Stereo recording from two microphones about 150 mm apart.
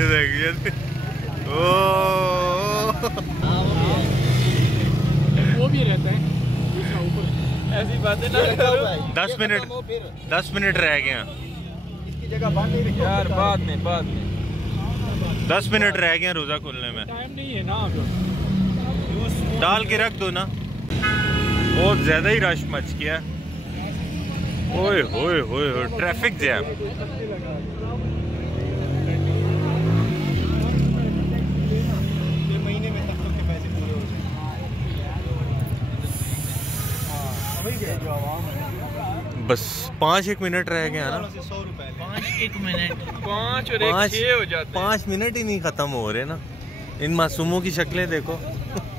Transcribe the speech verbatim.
देखिए ओ वो भी रहता है ऐसी बातें ना करो। दस मिनट दस मिनट रह गया इसकी जगह बंद नहीं यार बाद में बाद में दस मिनट रह गए रोजा खोलने में टाइम नहीं है ना डाल के रख दो ना। बहुत ज्यादा ही रश मच गया ओए होए होए ट्रैफिक जैम। बस पाँच एक मिनट रह गया ना पाँच एक मिनट पाँच और एक छह हो जाते हैं। पाँच मिनट ही नहीं खत्म हो रहे ना। इन मासूमों की शक्लें देखो।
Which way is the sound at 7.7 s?
10° right (ahead or behind).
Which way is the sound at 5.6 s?
35° right (ahead or behind).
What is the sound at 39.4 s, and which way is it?
Speech, centre (ahead or behind).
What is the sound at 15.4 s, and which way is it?
Speech, 15° left (ahead or behind).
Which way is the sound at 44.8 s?
25° left (ahead or behind).